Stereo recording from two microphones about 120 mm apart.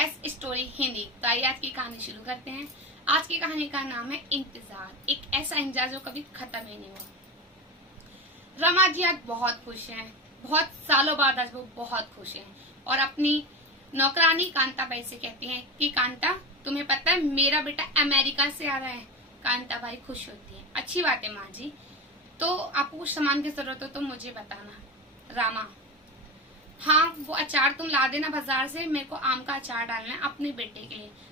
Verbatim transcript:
S story Hindi. तो आइए आज की कहानी शुरू करते हैं। आज की कहानी का नाम है इंतजार। एक ऐसा इंतजार जो कभी खत्म ही नहीं हुआ। रमा जी आज बहुत खुश हैं, बहुत सालों बाद आज वो बहुत खुश हैं और अपनी नौकरानी कांताबाई से कहती हैं कि कांता, तुम्हें पता है मेरा बेटा अमेरिका से आ रहा है। कांताबाई खुश होती है, अच्छी बात है माँ जी, तो आपको कुछ सामान की जरूरत हो तो मुझे बताना। रामा, हाँ वो अचार तुम ला देना बाजार से, मेरे को आम का अचार डालना है अपने बेटे के लिए।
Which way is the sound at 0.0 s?
15° right (ahead or behind).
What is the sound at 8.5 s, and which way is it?
A woman's voice, 15° right (ahead or behind).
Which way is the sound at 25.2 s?
10° right (ahead or behind).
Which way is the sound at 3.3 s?
15° right (ahead or behind).